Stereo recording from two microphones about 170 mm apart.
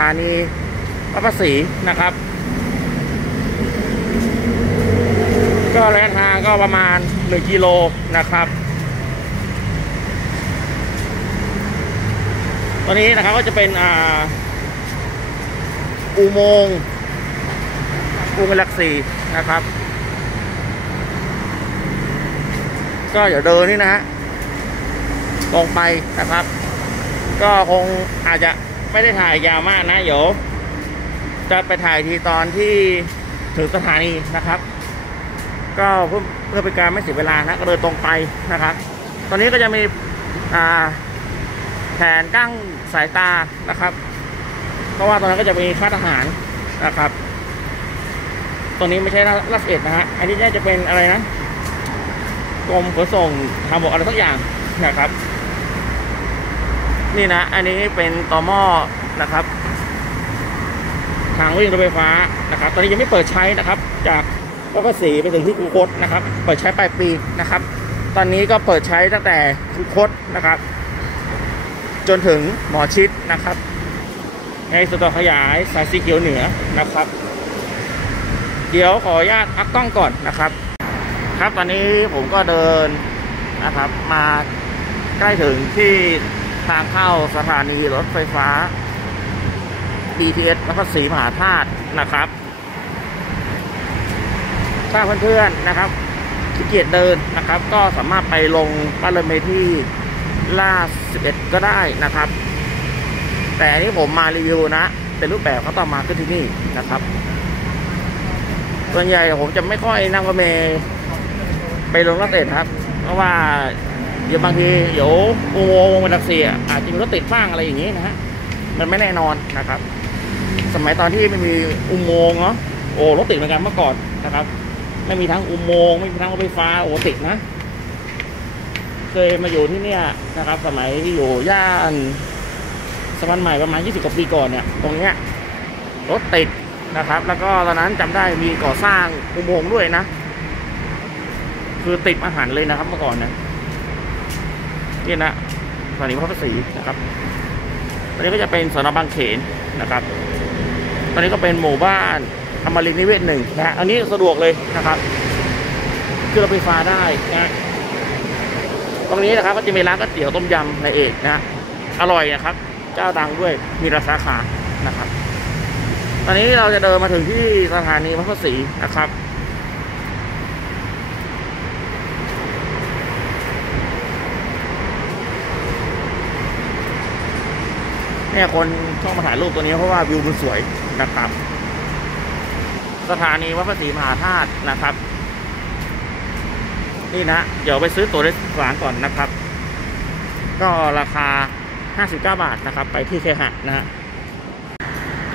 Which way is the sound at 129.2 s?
35° left (ahead or behind).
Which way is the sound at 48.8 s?
35° left (ahead or behind).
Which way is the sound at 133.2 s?
40° left (ahead or behind).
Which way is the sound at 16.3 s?
25° left (ahead or behind).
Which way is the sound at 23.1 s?
25° left (ahead or behind).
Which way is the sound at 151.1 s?
5° left (ahead or behind).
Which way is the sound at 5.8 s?
35° left (ahead or behind).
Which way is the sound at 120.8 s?
20° left (ahead or behind).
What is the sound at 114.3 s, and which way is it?
Speech, 20° left (ahead or behind).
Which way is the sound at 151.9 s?
10° left (ahead or behind).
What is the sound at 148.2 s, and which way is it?
Speech, 10° left (ahead or behind).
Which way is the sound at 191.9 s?
25° left (ahead or behind).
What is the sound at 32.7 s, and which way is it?
Speech, 30° left (ahead or behind).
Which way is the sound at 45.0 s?
25° left (ahead or behind).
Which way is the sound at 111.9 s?
15° left (ahead or behind).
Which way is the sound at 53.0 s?
35° left (ahead or behind).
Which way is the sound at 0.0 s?
20° left (ahead or behind).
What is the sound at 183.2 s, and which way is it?
Speech, 10° left (ahead or behind).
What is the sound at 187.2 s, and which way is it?
Speech, 15° left (ahead or behind).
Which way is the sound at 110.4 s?
25° left (ahead or behind).